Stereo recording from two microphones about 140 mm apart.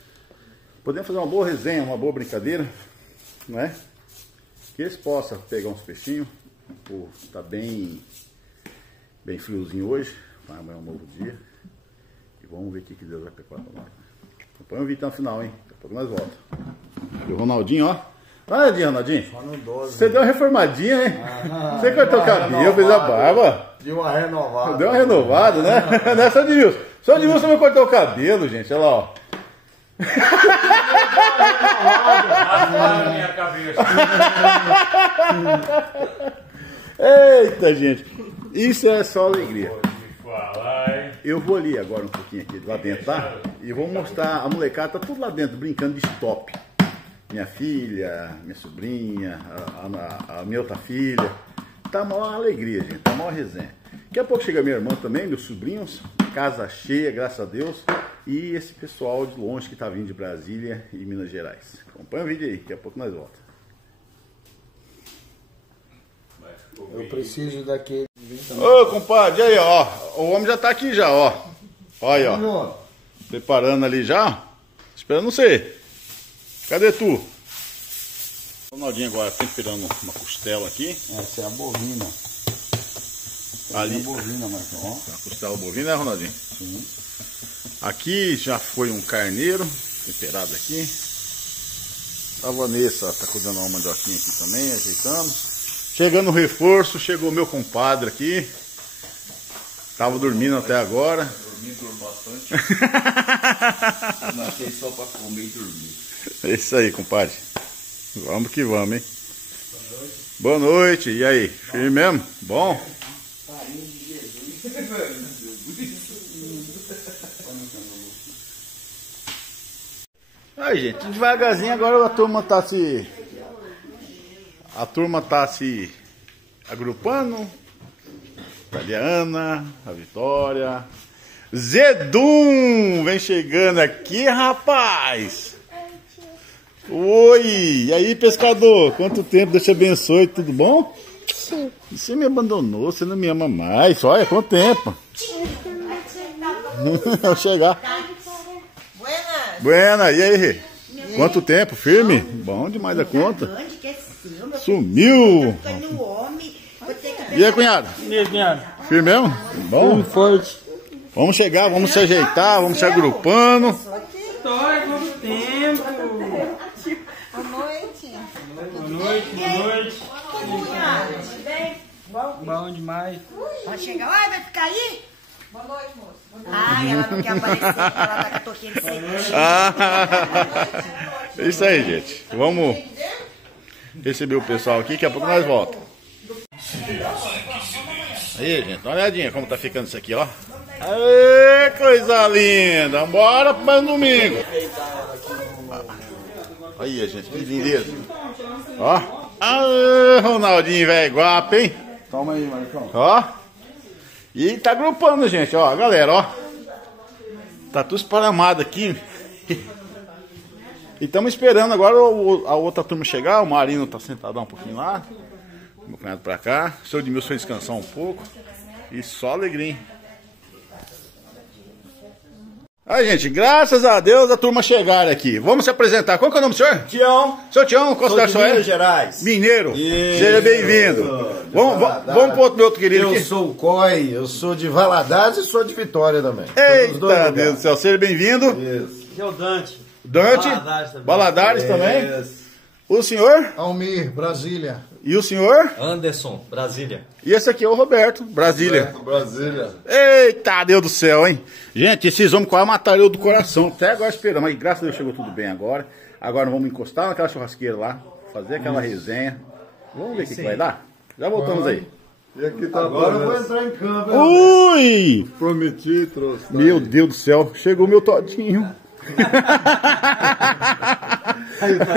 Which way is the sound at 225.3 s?
10° left (ahead or behind).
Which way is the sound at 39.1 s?
15° left (ahead or behind).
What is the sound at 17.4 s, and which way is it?
Speech, 90° left.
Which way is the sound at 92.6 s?
25° left (ahead or behind).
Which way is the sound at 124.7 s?
30° left (ahead or behind).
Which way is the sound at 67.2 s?
25° left (ahead or behind).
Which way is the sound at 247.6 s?
35° left (ahead or behind).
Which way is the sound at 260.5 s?
15° left (ahead or behind).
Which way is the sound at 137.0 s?
25° left (ahead or behind).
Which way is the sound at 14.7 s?
20° left (ahead or behind).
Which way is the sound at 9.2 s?
25° left (ahead or behind).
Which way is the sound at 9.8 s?
15° left (ahead or behind).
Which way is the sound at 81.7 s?
35° left (ahead or behind).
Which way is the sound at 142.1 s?
55° left (ahead or behind).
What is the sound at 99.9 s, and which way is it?
Speech, 5° left (ahead or behind).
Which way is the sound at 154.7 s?
70° left (ahead or behind).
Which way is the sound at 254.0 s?
15° left (ahead or behind).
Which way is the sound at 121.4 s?
20° left (ahead or behind).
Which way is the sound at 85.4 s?
25° right (ahead or behind).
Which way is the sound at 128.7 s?
Centre (ahead or behind).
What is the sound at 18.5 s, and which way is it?
A man's voice, 30° left (ahead or behind).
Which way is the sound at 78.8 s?
15° right (ahead or behind).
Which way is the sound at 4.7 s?
20° left (ahead or behind).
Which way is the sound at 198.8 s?
20° left (ahead or behind).